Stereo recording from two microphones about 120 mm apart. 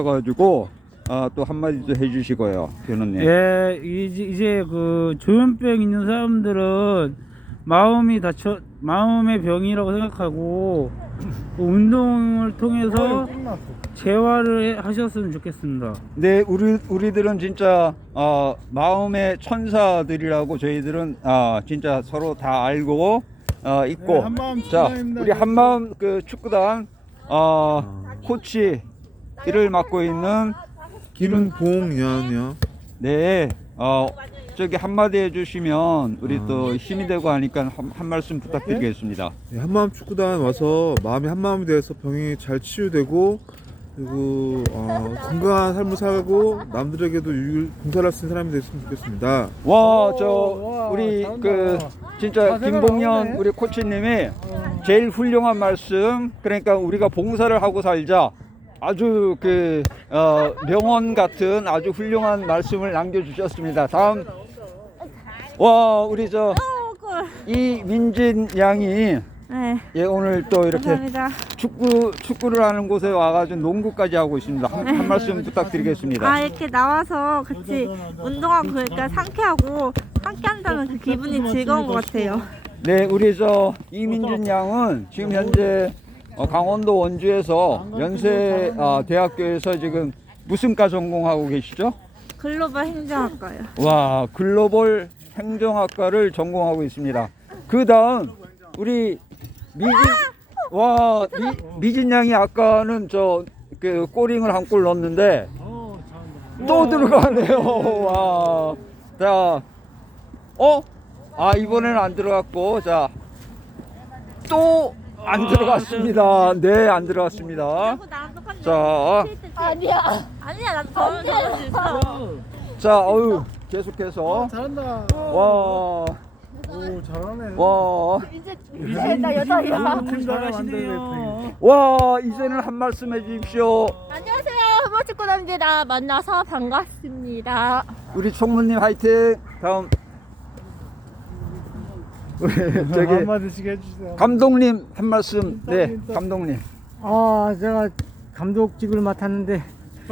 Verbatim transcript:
가지고 아, 또 한마디도 해주시고요, 변호님. 예, 이제, 이제 그 조현병 있는 사람들은 마음이 다쳐 마음의 병이라고 생각하고 운동을 통해서 재활을 하셨으면 좋겠습니다. 네, 우리 우리들은 진짜 어, 마음의 천사들이라고 저희들은 어, 진짜 서로 다 알고 어, 있고. 네, 한마음 자, 우리 한마음 그 축구단 어, 코치를 맡고 있는 김봉현이요. 네, 어, 저기 한마디 해주시면 우리 아. 또 힘이 되고 하니까 한, 한 말씀 부탁드리겠습니다. 네, 한마음 축구단 와서 마음이 한마음이 돼서 병이 잘 치유되고 그리고 어, 건강한 삶을 살고 남들에게도 유익 봉사를 할 수 있는 사람이 됐으면 좋겠습니다. 와, 저 우리 그 진짜 김봉현 우리 코치님이 제일 훌륭한 말씀, 그러니까 우리가 봉사를 하고 살자. 아주 그 어, 명언 같은 아주 훌륭한 말씀을 남겨주셨습니다. 다음, 와 우리 저 이민진 양이 네. 예, 오늘 또 이렇게 감사합니다. 축구 축구를 하는 곳에 와가지고 농구까지 하고 있습니다. 한, 네. 한 말씀 부탁드리겠습니다. 아, 이렇게 나와서 같이 운동하고 그러니까 상쾌하고 함께한다는 그 기분이 즐거운 것 같아요. 네, 우리 저 이민진 양은 지금 현재 어, 강원도 원주에서 연세 어, 대학교에서 지금 무슨 과 전공하고 계시죠? 글로벌 행정학과요. 와, 글로벌 행정학과를 전공하고 있습니다. 그 다음 우리 미진, 와 미, 미진 양이 아까는 저 그 꼬링을 한 골 넣었는데 또 들어가네요. 와, 자, 어? 아 이번에는 안 들어갔고, 자 또. 안 들어갔습니다. 네, 안 들어갔습니다. 자, 아니야, 아니야, 나도 더 잘할 수 있어. 자, 어유, 계속해서. 어, 잘한다. 와, 오, 잘하네. 와, 이제 이제 나 여자야. 잘하시네요. 와, 이제는 한 말씀 해주십시오. 안녕하세요, 후보축구단입니다. 만나서 반갑습니다. 우리 총무님 화이팅. 다음. 저기 한마디씩 해주세요. 감독님 한 말씀. 네, 감독님. 아, 제가 감독직을 맡았는데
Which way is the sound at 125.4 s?
55° right (ahead or behind).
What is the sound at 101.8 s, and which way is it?
Speech, 20° left (ahead or behind).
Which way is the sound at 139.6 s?
10° right (ahead or behind).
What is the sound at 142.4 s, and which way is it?
A man's voice, 10° right (ahead or behind).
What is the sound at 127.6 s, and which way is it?
Speech, 45° right (ahead or behind).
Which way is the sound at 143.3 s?
15° left (ahead or behind).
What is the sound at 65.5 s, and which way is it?
Speech, centre (ahead or behind).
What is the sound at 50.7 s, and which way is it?
Speech, 15° left (ahead or behind).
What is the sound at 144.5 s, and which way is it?
A man's voice, 25° left (ahead or behind).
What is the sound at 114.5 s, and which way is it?
Speech, 5° right (ahead or behind).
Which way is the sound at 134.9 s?
15° right (ahead or behind).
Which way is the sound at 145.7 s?
10° left (ahead or behind).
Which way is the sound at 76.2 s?
5° right (ahead or behind).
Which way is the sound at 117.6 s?
5° left (ahead or behind).